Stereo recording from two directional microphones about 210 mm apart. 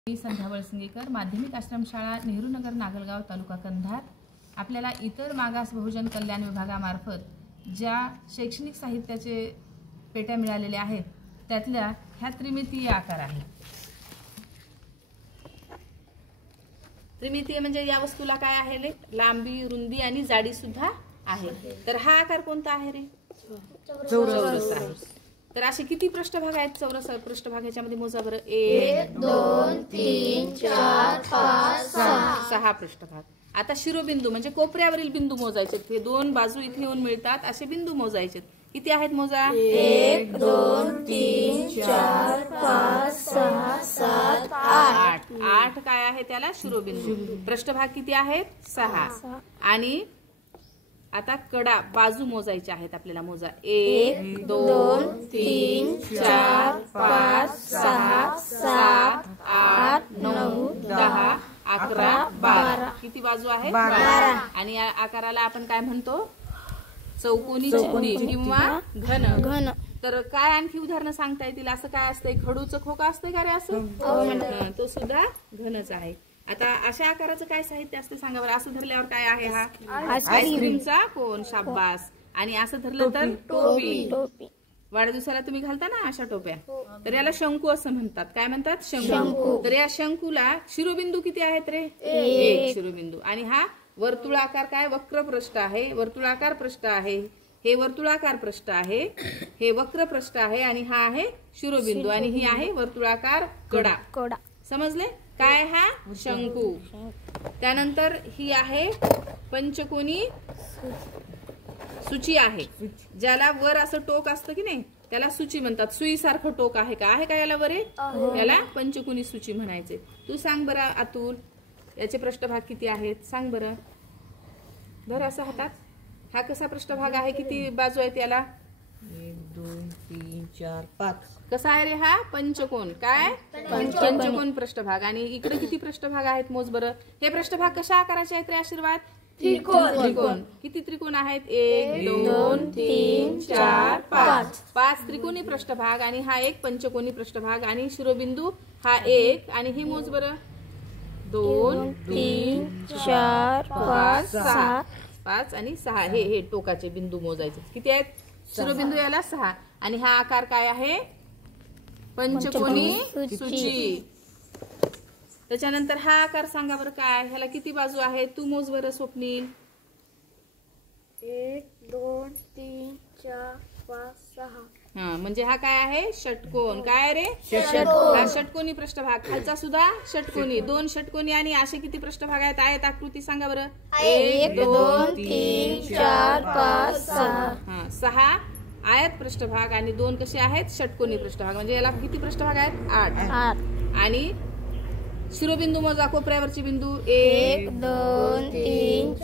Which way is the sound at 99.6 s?
25° right (ahead or behind).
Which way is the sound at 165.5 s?
30° right (ahead or behind).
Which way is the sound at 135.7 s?
25° right (ahead or behind).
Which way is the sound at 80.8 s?
30° right (ahead or behind).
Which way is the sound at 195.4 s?
25° right (ahead or behind).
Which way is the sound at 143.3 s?
25° right (ahead or behind).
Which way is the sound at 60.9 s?
30° right (ahead or behind).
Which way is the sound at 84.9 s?
30° right (ahead or behind).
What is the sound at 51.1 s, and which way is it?
A woman's voice, 30° right (ahead or behind).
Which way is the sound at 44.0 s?
30° left (ahead or behind).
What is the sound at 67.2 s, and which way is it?
A woman's voice, 25° right (ahead or behind).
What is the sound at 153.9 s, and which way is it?
A woman's voice, 25° right (ahead or behind).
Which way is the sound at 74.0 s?
Centre (ahead or behind).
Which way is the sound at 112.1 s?
30° right (ahead or behind).